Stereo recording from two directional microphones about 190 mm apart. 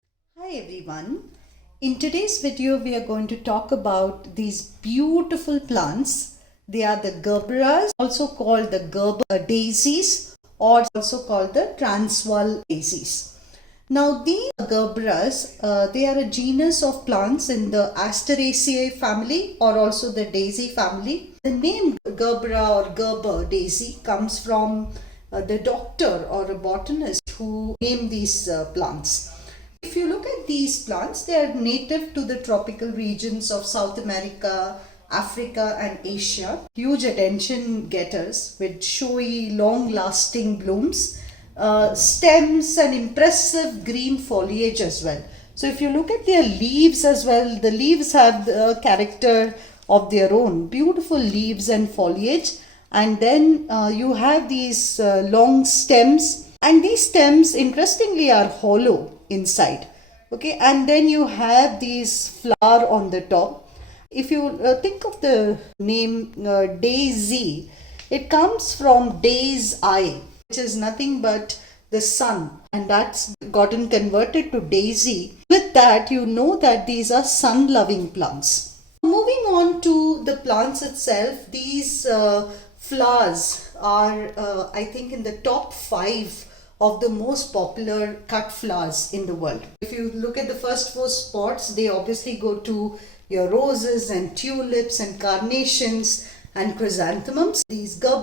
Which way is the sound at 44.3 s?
35° left (ahead or behind).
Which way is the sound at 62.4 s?
35° left (ahead or behind).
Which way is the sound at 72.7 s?
45° left (ahead or behind).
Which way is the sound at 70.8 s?
40° left (ahead or behind).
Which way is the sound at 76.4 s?
35° left (ahead or behind).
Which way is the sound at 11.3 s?
55° left (ahead or behind).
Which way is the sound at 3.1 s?
30° left (ahead or behind).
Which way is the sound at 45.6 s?
40° left (ahead or behind).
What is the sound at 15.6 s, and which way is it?
A woman's voice, 50° left (ahead or behind).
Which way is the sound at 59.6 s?
45° left (ahead or behind).